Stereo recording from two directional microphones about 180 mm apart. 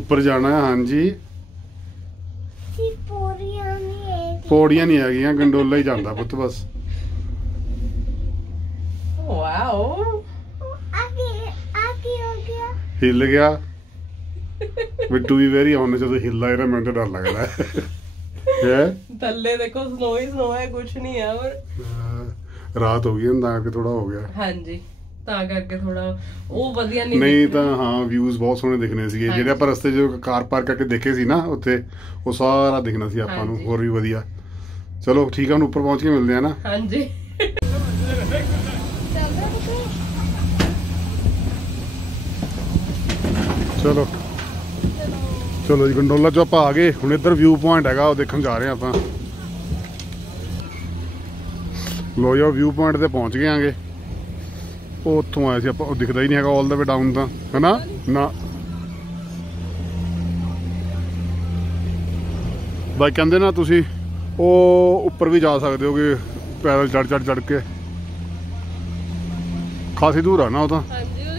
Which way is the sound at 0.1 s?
5° right (ahead or behind).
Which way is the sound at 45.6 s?
15° left (ahead or behind).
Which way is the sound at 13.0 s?
5° right (ahead or behind).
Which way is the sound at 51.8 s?
5° left (ahead or behind).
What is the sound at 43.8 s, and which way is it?
Speech, centre (ahead or behind).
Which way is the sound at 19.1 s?
15° right (ahead or behind).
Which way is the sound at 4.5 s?
Centre (ahead or behind).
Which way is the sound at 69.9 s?
5° left (ahead or behind).